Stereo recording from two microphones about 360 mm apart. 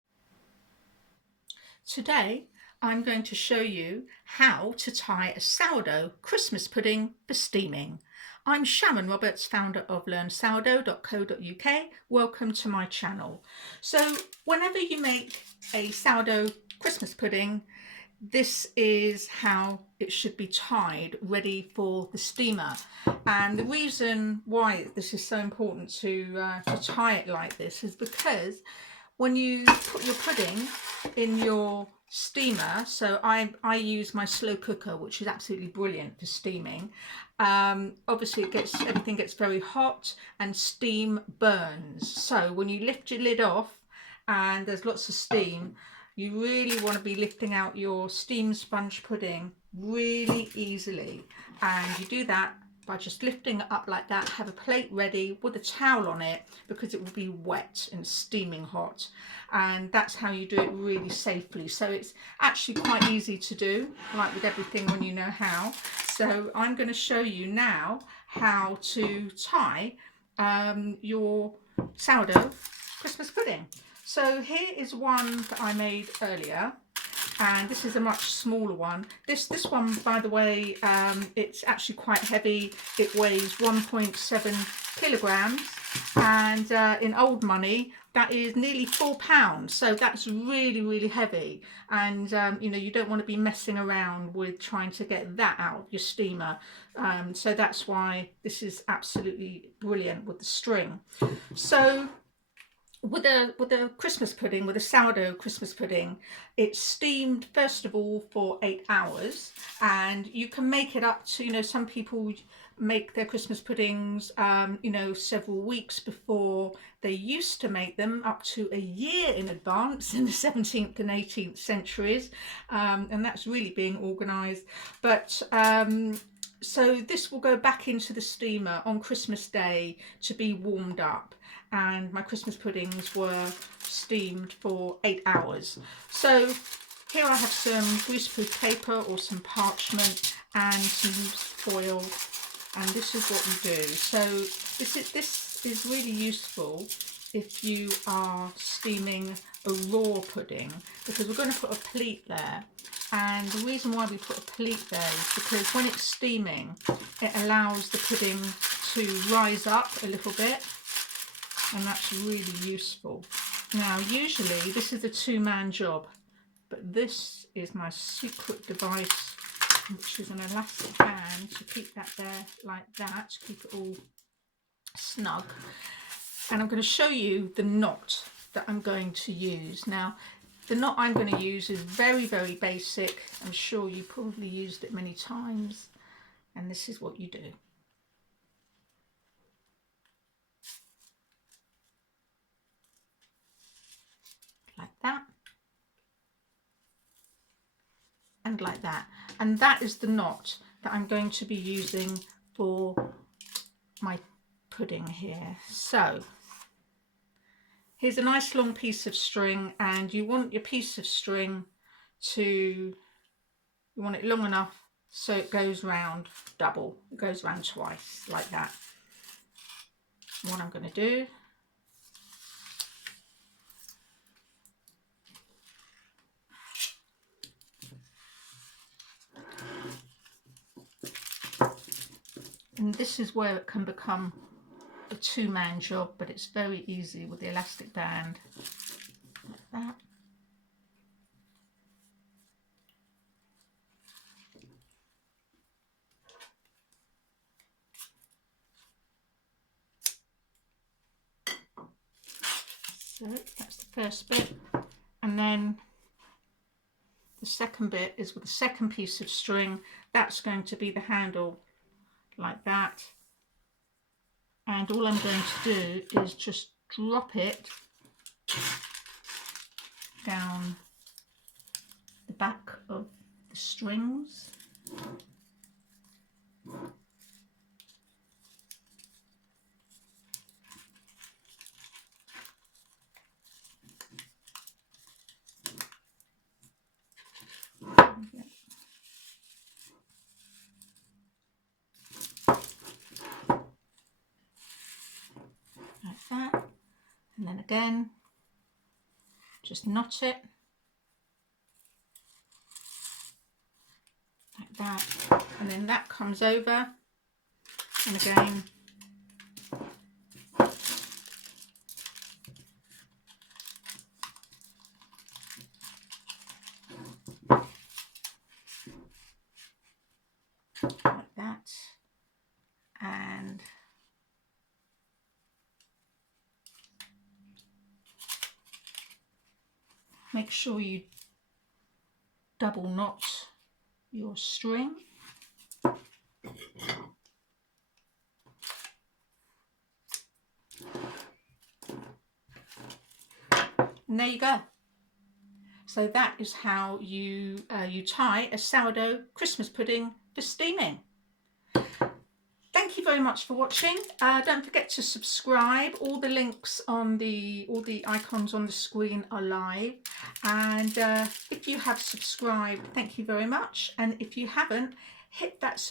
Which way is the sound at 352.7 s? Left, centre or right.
Centre.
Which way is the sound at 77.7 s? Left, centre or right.
Centre.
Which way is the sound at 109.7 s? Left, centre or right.
Centre.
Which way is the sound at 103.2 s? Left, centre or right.
Centre.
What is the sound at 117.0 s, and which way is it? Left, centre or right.
Speech, centre.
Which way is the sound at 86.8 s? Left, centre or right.
Centre.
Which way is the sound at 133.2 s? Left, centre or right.
Right.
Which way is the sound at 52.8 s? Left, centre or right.
Centre.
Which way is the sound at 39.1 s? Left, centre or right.
Centre.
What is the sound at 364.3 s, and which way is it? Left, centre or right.
Speech, centre.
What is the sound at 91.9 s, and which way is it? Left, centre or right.
Speech, centre.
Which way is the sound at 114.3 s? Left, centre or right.
Centre.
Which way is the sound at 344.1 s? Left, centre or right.
Centre.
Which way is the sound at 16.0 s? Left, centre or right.
Centre.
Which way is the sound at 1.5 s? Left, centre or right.
Centre.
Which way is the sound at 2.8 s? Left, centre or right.
Right.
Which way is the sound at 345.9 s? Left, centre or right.
Centre.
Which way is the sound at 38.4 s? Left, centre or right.
Right.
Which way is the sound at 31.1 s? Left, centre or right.
Centre.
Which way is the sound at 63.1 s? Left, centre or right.
Centre.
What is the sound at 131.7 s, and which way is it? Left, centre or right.
A woman's voice, centre.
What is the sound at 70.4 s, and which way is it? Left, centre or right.
Speech, centre.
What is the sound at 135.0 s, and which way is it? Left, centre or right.
Speech, centre.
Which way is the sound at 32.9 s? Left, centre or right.
Centre.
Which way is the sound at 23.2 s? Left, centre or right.
Centre.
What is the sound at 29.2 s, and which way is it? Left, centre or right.
Speech, centre.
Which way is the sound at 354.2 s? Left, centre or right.
Centre.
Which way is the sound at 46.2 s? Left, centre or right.
Centre.